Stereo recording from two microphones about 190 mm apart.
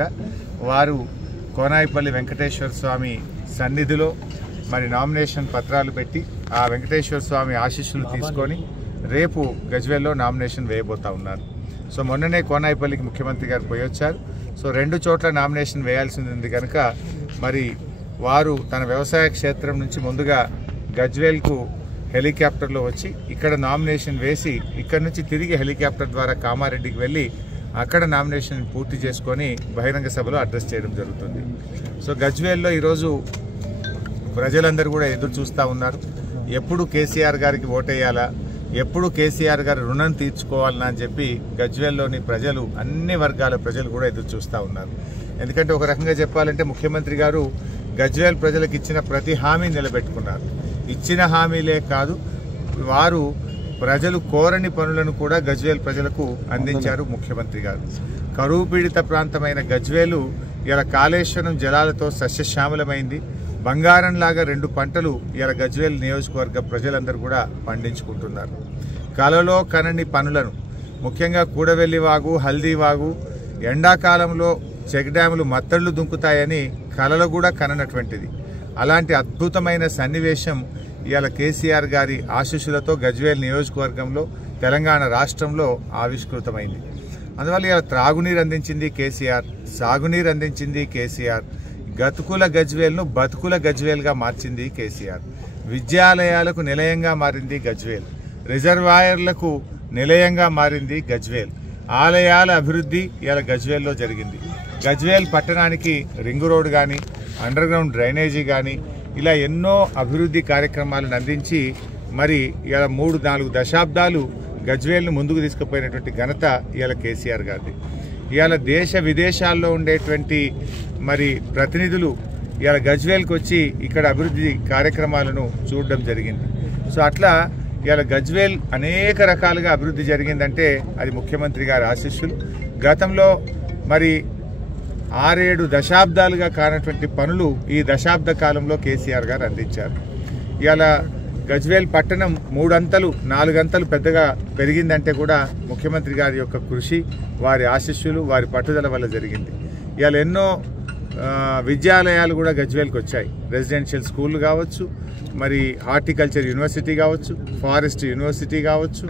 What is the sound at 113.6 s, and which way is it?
Speech, 5° right (ahead or behind).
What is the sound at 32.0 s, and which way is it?
Speech, 5° right (ahead or behind).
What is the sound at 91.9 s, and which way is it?
A man's voice, 10° right (ahead or behind).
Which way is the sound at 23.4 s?
5° right (ahead or behind).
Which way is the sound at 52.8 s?
10° right (ahead or behind).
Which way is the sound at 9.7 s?
5° right (ahead or behind).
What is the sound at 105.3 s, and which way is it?
A man's voice, 10° right (ahead or behind).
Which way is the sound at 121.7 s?
10° right (ahead or behind).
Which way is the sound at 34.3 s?
10° right (ahead or behind).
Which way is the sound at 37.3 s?
5° right (ahead or behind).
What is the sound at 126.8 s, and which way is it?
Speech, 10° right (ahead or behind).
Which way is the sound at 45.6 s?
10° right (ahead or behind).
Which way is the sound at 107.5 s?
10° right (ahead or behind).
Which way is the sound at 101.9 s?
10° right (ahead or behind).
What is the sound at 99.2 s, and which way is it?
A man's voice, 10° right (ahead or behind).